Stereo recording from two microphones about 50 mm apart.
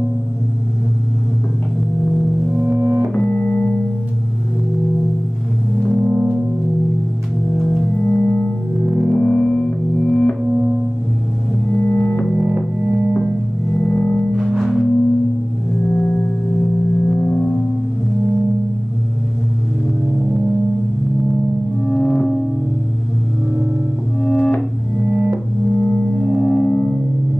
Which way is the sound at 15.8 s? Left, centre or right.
Left.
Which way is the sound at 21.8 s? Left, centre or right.
Centre.